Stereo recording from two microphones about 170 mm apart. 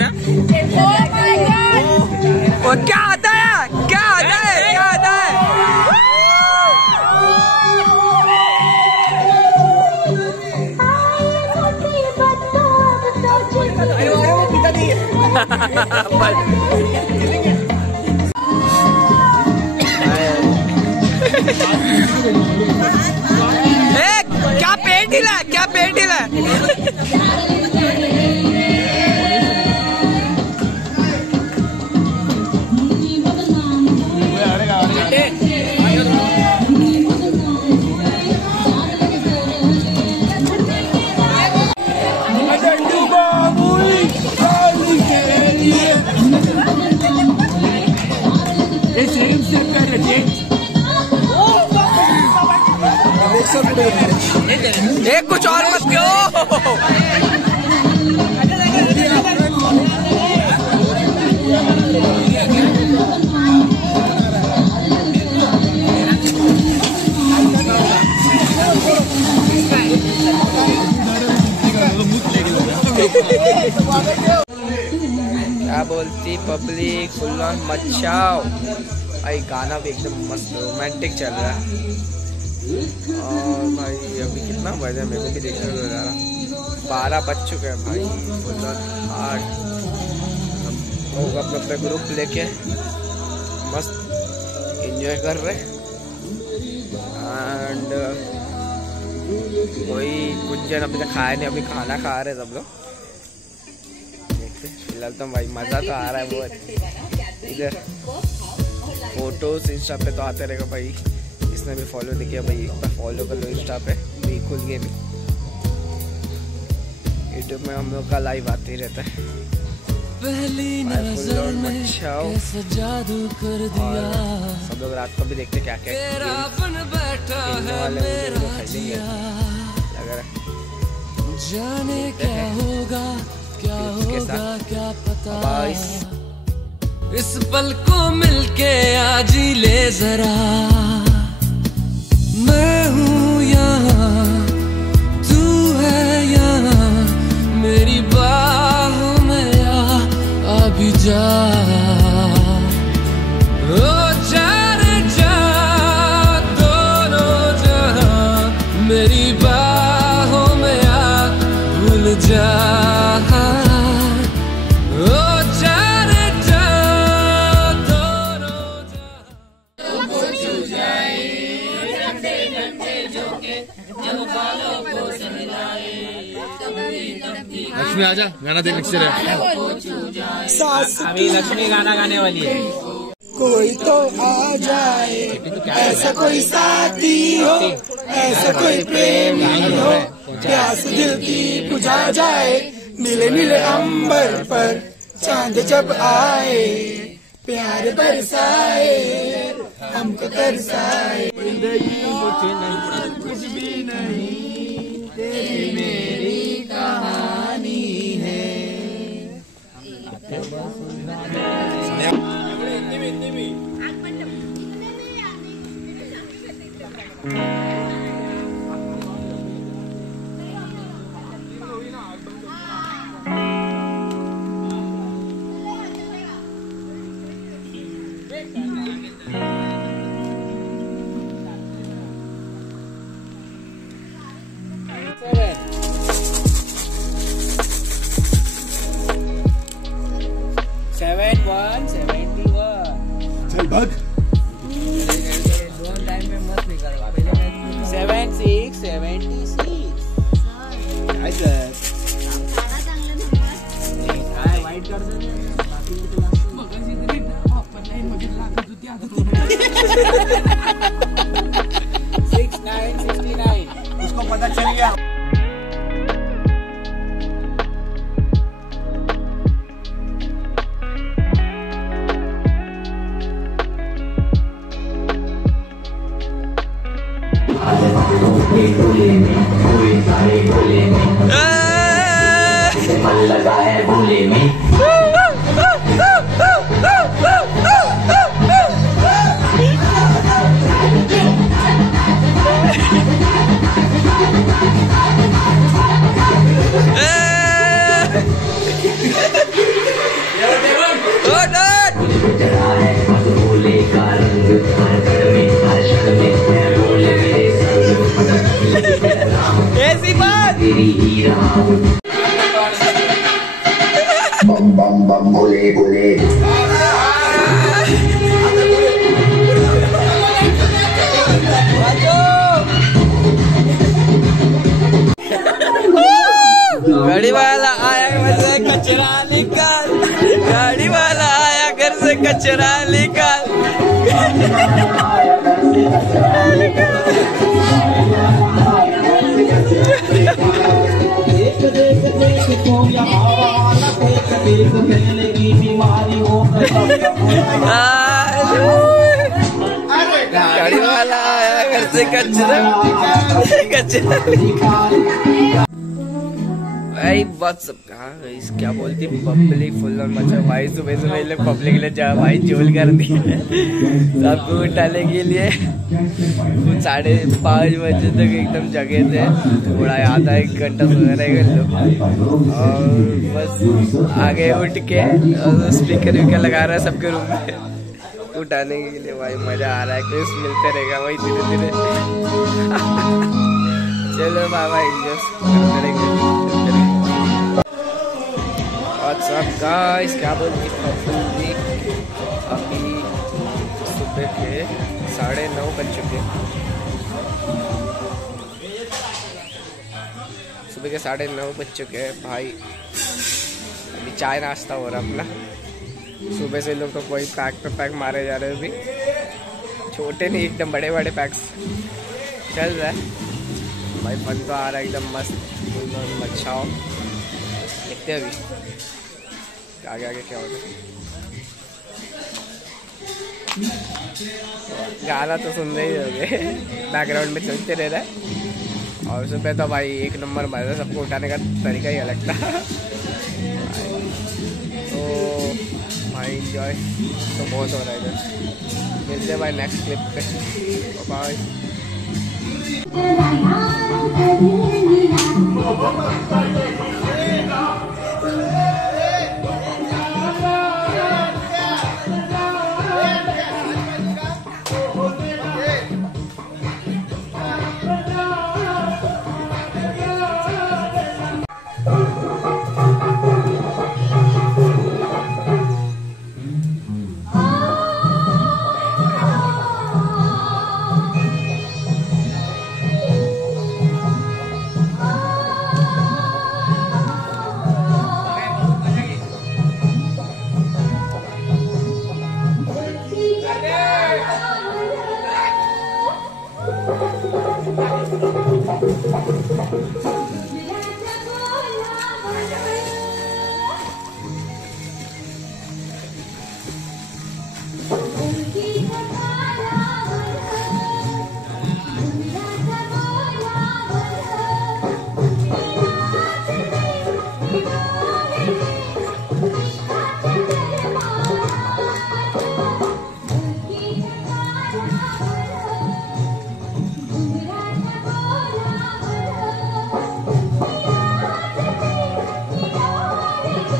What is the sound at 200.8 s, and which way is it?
Choir, 20° left (ahead or behind).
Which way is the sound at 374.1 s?
10° right (ahead or behind).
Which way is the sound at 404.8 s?
Centre (ahead or behind).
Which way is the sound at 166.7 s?
Centre (ahead or behind).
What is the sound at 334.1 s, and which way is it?
Music, centre (ahead or behind).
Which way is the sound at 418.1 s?
5° right (ahead or behind).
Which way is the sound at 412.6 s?
10° right (ahead or behind).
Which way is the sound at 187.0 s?
45° right (ahead or behind).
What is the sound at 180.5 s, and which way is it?
Speech, 40° right (ahead or behind).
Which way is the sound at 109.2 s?
10° right (ahead or behind).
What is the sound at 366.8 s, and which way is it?
Speech, 5° right (ahead or behind).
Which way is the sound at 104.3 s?
Centre (ahead or behind).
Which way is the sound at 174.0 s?
80° right.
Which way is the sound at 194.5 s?
10° left (ahead or behind).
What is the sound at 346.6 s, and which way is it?
Speech, 5° right (ahead or behind).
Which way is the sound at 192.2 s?
25° right (ahead or behind).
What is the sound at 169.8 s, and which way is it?
Choir, 70° right (ahead or behind).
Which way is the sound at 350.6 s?
10° right (ahead or behind).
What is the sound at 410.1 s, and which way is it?
Speech, 10° right (ahead or behind).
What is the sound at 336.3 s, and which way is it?
Music, centre (ahead or behind).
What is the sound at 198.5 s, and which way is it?
Music, 30° left (ahead or behind).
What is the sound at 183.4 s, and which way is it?
Music, 55° right (ahead or behind).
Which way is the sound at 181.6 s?
90° left.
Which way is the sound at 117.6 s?
5° right (ahead or behind).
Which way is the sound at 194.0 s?
5° right (ahead or behind).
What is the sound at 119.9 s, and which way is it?
Music, centre (ahead or behind).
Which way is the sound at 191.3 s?
35° right (ahead or behind).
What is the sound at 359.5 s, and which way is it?
Speech, 10° right (ahead or behind).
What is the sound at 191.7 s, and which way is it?
Music, 10° right (ahead or behind).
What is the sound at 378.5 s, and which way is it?
Speech, 15° right (ahead or behind).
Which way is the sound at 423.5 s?
10° right (ahead or behind).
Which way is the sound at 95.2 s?
Centre (ahead or behind).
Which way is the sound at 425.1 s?
10° right (ahead or behind).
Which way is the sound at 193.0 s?
15° right (ahead or behind).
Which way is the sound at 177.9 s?
90° right.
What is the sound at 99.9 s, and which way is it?
Music, 5° right (ahead or behind).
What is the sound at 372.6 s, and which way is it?
Speech, 10° right (ahead or behind).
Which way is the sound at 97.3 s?
5° right (ahead or behind).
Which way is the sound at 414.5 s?
10° right (ahead or behind).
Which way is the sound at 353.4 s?
Centre (ahead or behind).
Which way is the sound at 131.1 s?
Centre (ahead or behind).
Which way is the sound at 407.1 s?
10° right (ahead or behind).